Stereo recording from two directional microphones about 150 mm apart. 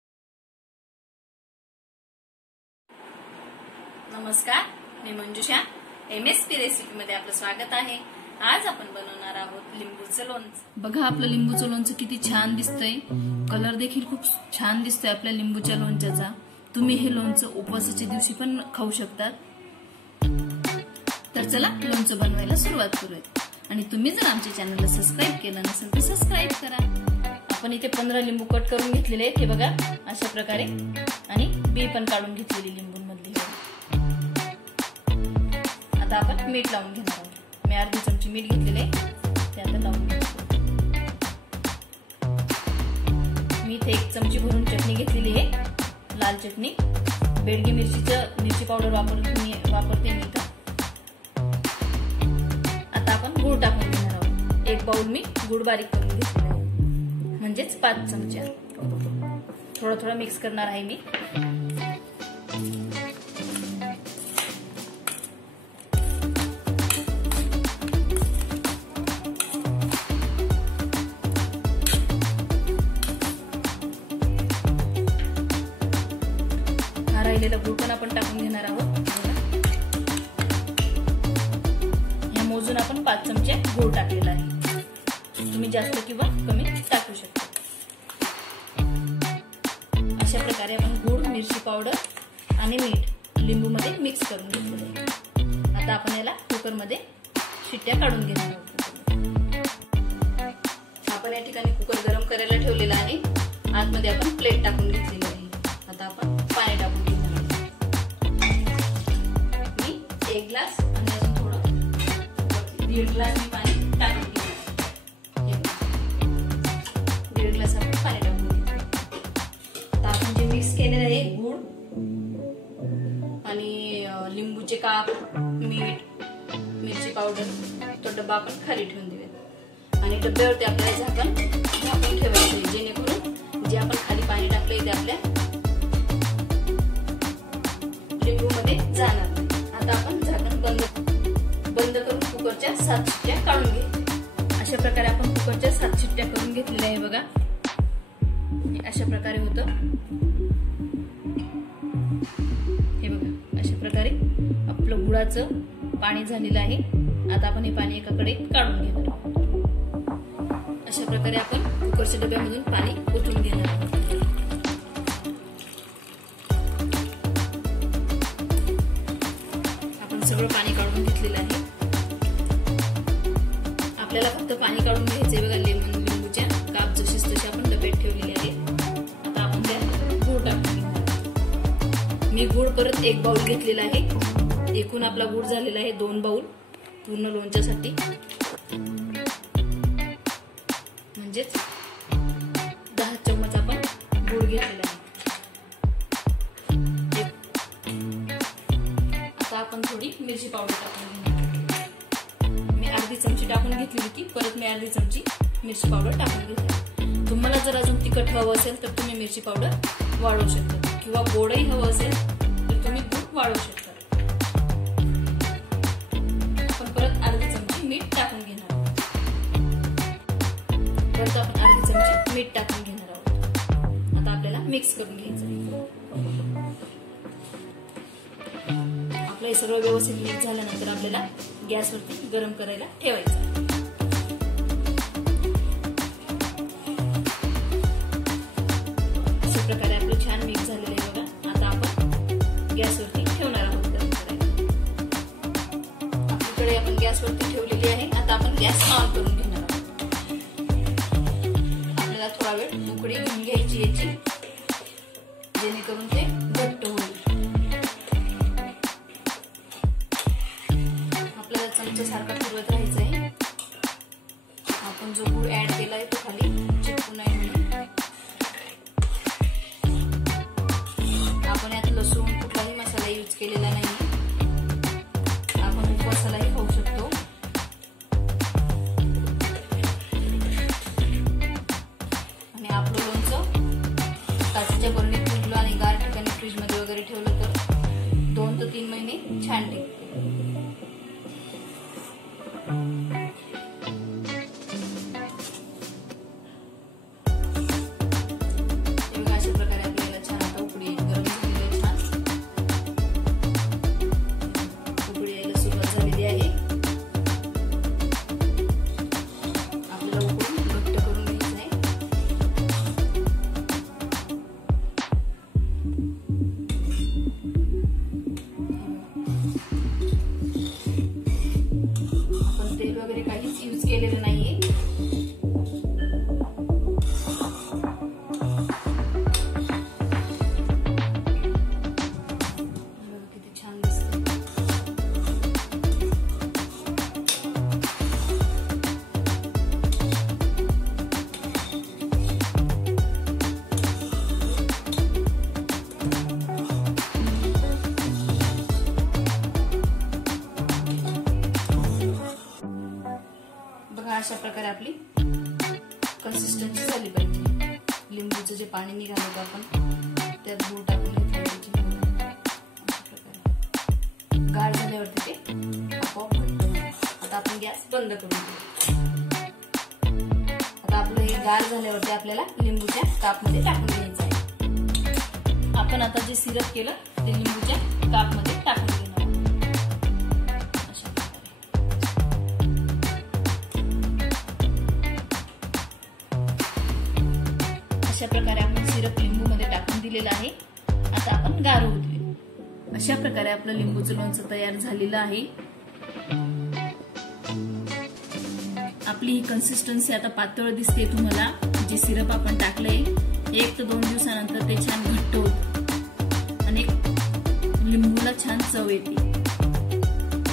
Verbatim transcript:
नमस्कार, मी मंजुषा. M S P recipe मध्ये आपलं स्वागत आहे. आज आपण बनवणार आहोत लिंबूचं लोणचं. बघा आपलं लिंबूचं लोणचं किती छान दिसतंय. कलर देखील खूप छान दिसतोय आपल्या लिंबूच्या लोणच्याचा. तुम्ही हे लोणचं उपवासाच्या दिवशी पण खाऊ शकतात. तर चला लोणचं बनवायला सुरुवात करूयात. आणि तुम्ही जर आमच्या चॅनलला सबस्क्राईब केलं नसेल तर सबस्क्राईब करा. आपण इथे पंधरा लिंबू कट करून घेतलेले आहेत, हे बघा अशा प्रकारे, आणि बी पण काढून घेतलेली लिंबूंमधली. आता आपण मीठ लावून घेणार आहोत. मी अर्धी चमची मीठ घेतलेले ते आता लावून घेतो. मी इथे एक चमची भरून चटणी घेतलेली आहे, लाल चटणी. बेडगी मिरचीचं मिरची पावडर वापरते वापरते मी इथं. आता आपण गूळ टाकून घेणार आहोत. एक बाउल मी गूळ बारीक करून घेतलेला आहे, म्हणजेच पाच चमचे. थोडं थोडं मिक्स करणार आहे मी. राहिलेला गूळ पण आपण टाकून घेणार आहोत. ह्या मोजून आपण पाच चमचे गूळ टाकलेला आहे. तुम्ही जास्त किंवा कमी टाकू शकता. अशा प्रकारे आपण गूळ, मिरची पावडर आणि मीठ लिंबू मध्ये मिक्स करून घेतलेलं आहे. आता आपण याला कुकर मध्ये शिट्ट्या काढून घेणार आहोत. आपण या ठिकाणी कुकर गरम करायला ठेवलेला आहे. आतमध्ये आपण प्लेट टाकून घेतलेली आहे. आता आपण पाणी टाकून घेणार आहोत. मी एक ग्लास आणि अजून थोडं दीड ग्लास मी पाणी टाकून घेणार. दीड ग्लास आपण पाणी टाकून घेणार. आता आपण जे मिक्स केलेलं आहे गूळ आणि लिंबूचे काप, मीठ, मिरची पावडर, तो डब्बा आपण खाली ठेवून देऊया. आणि डब्यावरती आपल्याला झाकण झाकून ठेवायचे, जेणेकरून जे आपण खाली पाणी टाकलंय ते आपल्या लिंबू मध्ये जाणार. आता आपण झाकण बंद बंद करून कुकरच्या सात शिट्ट्या काढून घ्यायच्या. अशा प्रकारे आपण कुकरच्या सात शिट्ट्या करून घेतलेल्या आहे. बघा अशा प्रकारे होतं. हे बघा अशा प्रकारे आपलं गुळाचं पाणी झालेलं आहे. आता आपण हे पाणी एकाकडे काढून घेणार आहोत. अशा प्रकारे आपण कुकरच्या डब्यामधून पाणी ओतून घेणार आहोत. सगळं पाणी काढून घेतलेलं आहे. आपल्याला फक्त पाणी काढून घ्यायचंय. बघा लेमन लिंबूच्या काप जशीच तसे आपण डब्यात ठेवलेले आहे. आता आपण त्यात गूळ टाकून घेणार. मी गूळ परत एक बाउल घेतलेला आहे. एकूण आपला गूळ झालेला आहे दोन बाउल पूर्ण लोणच्यासाठी, म्हणजेच दहा चम्मच आपण गूळ घेतलेला आहे. आपण थोडी मिरची पावडर टाकून घेणार. मी अर्धी चमची टाकून घेतली होती, परत मी अर्धी चमची मिरची पावडर टाकून घेतली. तुम्हाला जर अजून तिखट हवं असेल तर तुम्ही मिरची पावडर वाढवू शकता, किंवा गोडही हवं असेल तर तुम्ही दूध वाढवू शकता. आपण परत अर्धी चमची मीठ टाकून घेणार. परत आपण अर्धी चमची मीठ टाकून घेणार. आता आपल्याला मिक्स करून घ्यायचं. आपलं हे सगळं व्यवस्थित मिक्स झाल्यानंतर आपल्याला गॅसवरती गरम करायला ठेवायचं. अशा प्रकारे आपलं छान मिक्स झालेलं आहे बघा. आता आपण गॅसवरती ठेवणार आहोत गरम करायला. आपली कढई आपण गॅसवरती ठेवलेली आहे. आता आपण गॅस ऑन करून घेणार आहोत. आपल्याला थोडा वेळ उकळी घेऊन घ्यायची याची, जेणेकरून ते घट्ट होईल. आपल्याला चमचा सारखा फिरवत राहायचं आहे. आपण जो गुळ ऍड केला आहे तो खाली चिपकू नये म्हणून. आपण यात लसूण कुठलाही मसाला यूज केलेला नाही. आपण मसालाही खाऊ शकतो. आणि आपलं लोणचं काचेच्या बरणीत ठेवलं आणि गार ठिकाणी फ्रीज मध्ये वगैरे ठेवलं तर दोन ते तीन महिने छान टिकते. अशा प्रकारे आपल्याला छान आता उकळी गरम झालेली छान उकळी यायला सुरुवात झालेली आहे. आपल्याला उकळून घट्ट करून घ्यायचं आहे. आपण तेल वगैरे काहीच यूज केलेलं नाहीये. अशा प्रकारे आपली कन्सिस्टन्सी झाली पाहिजे. लिंबूचं जे पाणी निघालं आपण त्यात गुळ टाकून घेतलं. गार झाल्यावरती ते आपोआप घट्ट होईल. आता आपण गॅस बंद करून देऊ. आता आपलं हे गार झाल्यावरती आपल्याला लिंबूच्या कापमध्ये टाकून घ्यायचं आहे. आपण आता जे सिरप केलं ते लिंबूच्या कापमध्ये टाकून घेणार. अशा प्रकारे आपण सिरप लिंबू मध्ये टाकून दिलेलं आहे. आता आपण गार होऊ देऊ. अशा प्रकारे आपलं लिंबूचं लोणचं तयार झालेलं आहे. आपली ही कन्सिस्टन्सी आता पातळ दिसते तुम्हाला. जे सिरप आपण टाकलंय एक ते दोन दिवसानंतर ते छान घट्ट होतं आणि लिंबूला छान चव येते.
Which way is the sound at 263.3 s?
Centre (ahead or behind).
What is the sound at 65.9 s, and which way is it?
Music, centre (ahead or behind).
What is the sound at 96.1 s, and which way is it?
Music, centre (ahead or behind).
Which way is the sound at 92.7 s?
Centre (ahead or behind).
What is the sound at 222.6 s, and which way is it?
Music, centre (ahead or behind).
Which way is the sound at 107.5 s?
Centre (ahead or behind).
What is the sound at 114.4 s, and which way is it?
Music, centre (ahead or behind).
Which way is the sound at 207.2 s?
Centre (ahead or behind).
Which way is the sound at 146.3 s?
Centre (ahead or behind).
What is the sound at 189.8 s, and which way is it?
Music, centre (ahead or behind).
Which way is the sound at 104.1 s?
Centre (ahead or behind).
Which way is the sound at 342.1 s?
Centre (ahead or behind).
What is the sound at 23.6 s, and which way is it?
Speech, 60° right (ahead or behind).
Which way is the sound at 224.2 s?
50° right (ahead or behind).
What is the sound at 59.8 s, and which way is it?
Speech, 50° right (ahead or behind).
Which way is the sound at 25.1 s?
Centre (ahead or behind).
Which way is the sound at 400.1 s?
55° right (ahead or behind).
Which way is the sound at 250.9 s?
Centre (ahead or behind).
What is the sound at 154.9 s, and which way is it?
A woman's voice, 90° right.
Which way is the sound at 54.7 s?
Centre (ahead or behind).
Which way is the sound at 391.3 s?
60° right (ahead or behind).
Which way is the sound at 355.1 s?
Centre (ahead or behind).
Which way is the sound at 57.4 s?
60° right (ahead or behind).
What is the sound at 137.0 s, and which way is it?
Music, centre (ahead or behind).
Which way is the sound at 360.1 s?
Centre (ahead or behind).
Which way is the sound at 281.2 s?
Centre (ahead or behind).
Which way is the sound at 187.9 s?
Centre (ahead or behind).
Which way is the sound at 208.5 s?
Centre (ahead or behind).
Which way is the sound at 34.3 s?
Centre (ahead or behind).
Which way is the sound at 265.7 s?
Centre (ahead or behind).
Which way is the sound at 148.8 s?
90° right.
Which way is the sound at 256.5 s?
Centre (ahead or behind).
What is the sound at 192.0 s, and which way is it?
Music, centre (ahead or behind).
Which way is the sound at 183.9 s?
Centre (ahead or behind).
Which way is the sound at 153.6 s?
85° right.